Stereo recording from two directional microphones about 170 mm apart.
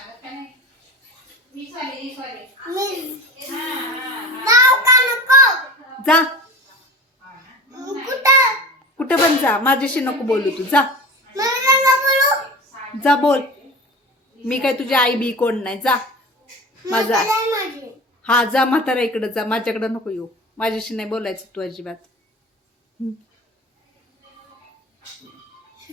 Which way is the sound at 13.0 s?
5° left (ahead or behind).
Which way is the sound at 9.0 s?
10° left (ahead or behind).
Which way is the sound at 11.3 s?
20° right (ahead or behind).